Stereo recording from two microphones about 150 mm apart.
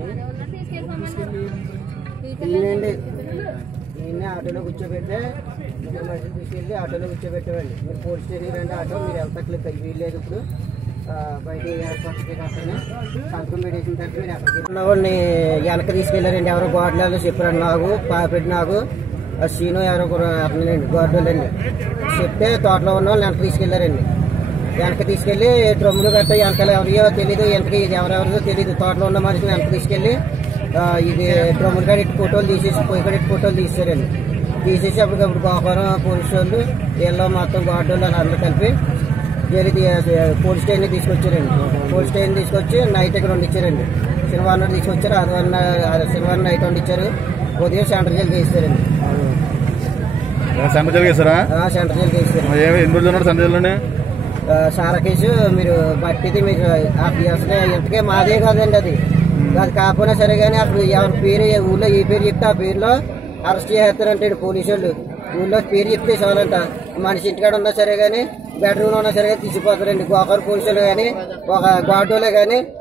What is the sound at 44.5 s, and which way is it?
Speech, 15° left (ahead or behind).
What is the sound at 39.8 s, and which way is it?
Speech, 15° left (ahead or behind).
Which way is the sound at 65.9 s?
45° left (ahead or behind).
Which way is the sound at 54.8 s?
5° left (ahead or behind).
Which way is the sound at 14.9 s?
15° left (ahead or behind).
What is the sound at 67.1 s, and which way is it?
A man's voice, 10° left (ahead or behind).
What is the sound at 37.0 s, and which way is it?
Speech, 10° left (ahead or behind).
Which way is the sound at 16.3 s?
10° left (ahead or behind).